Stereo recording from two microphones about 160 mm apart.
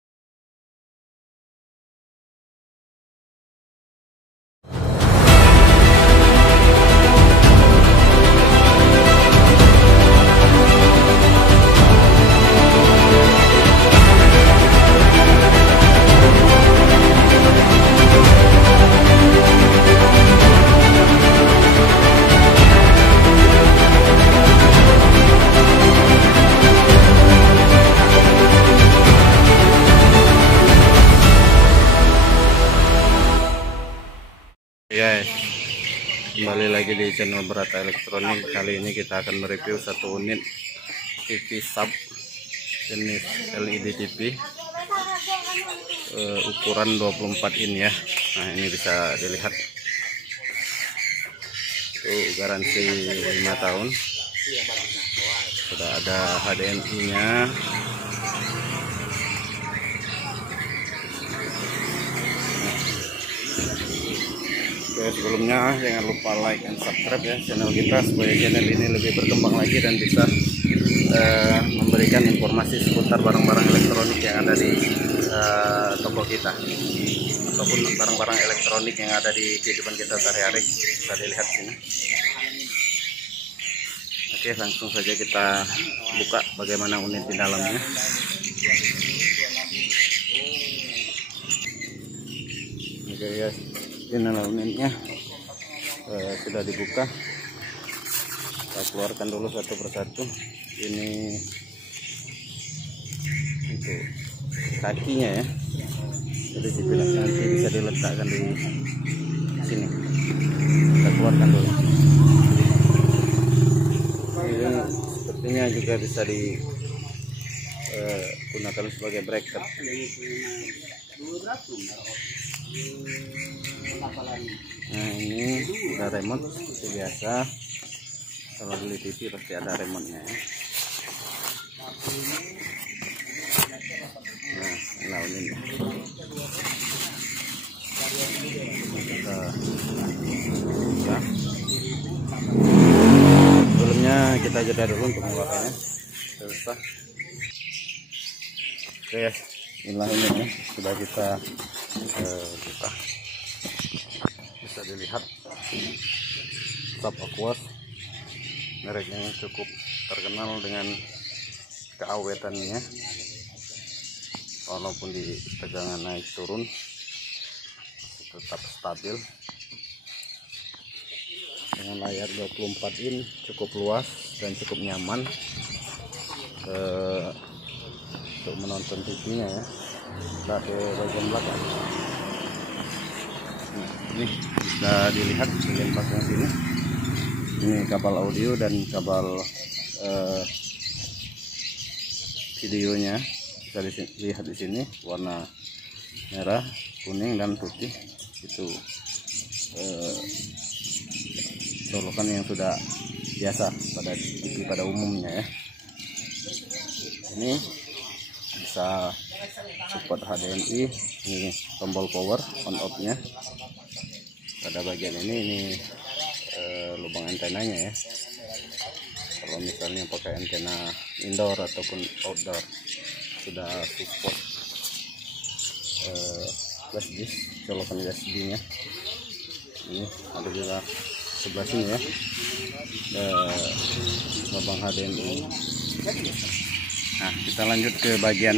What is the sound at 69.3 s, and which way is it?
Speech, 10° right (ahead or behind).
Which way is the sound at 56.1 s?
15° right (ahead or behind).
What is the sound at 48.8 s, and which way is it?
Speech, 10° right (ahead or behind).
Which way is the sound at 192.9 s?
10° left (ahead or behind).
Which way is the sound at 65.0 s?
10° right (ahead or behind).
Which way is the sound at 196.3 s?
5° left (ahead or behind).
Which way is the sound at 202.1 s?
15° left (ahead or behind).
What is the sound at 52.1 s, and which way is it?
Speech, 10° right (ahead or behind).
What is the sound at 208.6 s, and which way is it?
Speech, 10° right (ahead or behind).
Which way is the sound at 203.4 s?
20° right (ahead or behind).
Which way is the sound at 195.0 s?
15° left (ahead or behind).